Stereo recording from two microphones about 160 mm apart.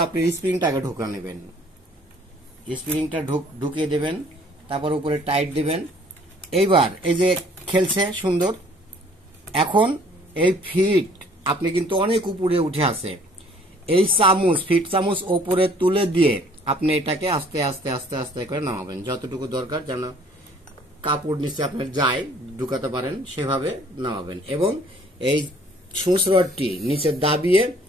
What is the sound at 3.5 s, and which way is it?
Speech, 30° right (ahead or behind).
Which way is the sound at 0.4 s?
20° right (ahead or behind).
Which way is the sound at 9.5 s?
30° right (ahead or behind).